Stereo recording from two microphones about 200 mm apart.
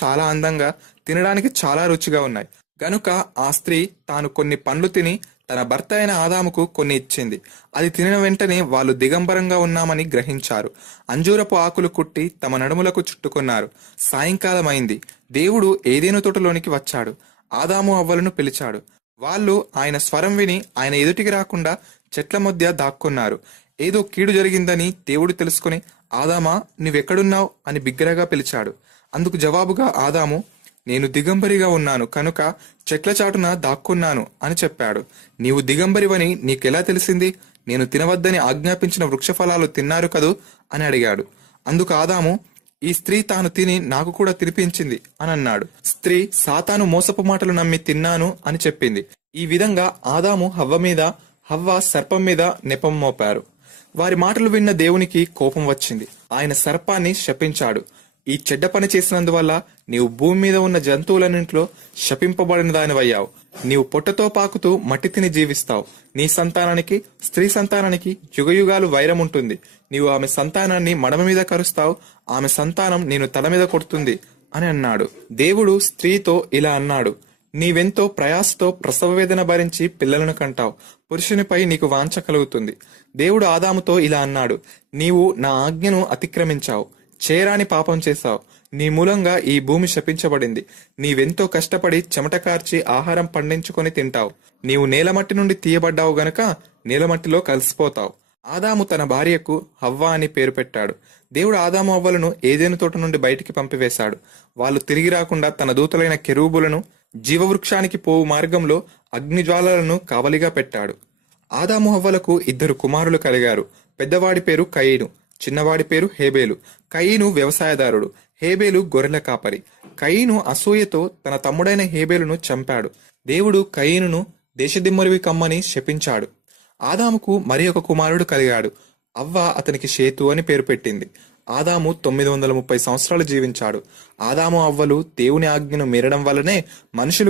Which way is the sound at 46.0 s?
50° right (ahead or behind).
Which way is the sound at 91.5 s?
50° right (ahead or behind).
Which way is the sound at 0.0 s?
50° right (ahead or behind).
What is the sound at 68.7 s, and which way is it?
A man's voice, 45° right (ahead or behind).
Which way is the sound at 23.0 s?
55° right (ahead or behind).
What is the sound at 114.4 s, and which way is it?
Speech, 45° right (ahead or behind).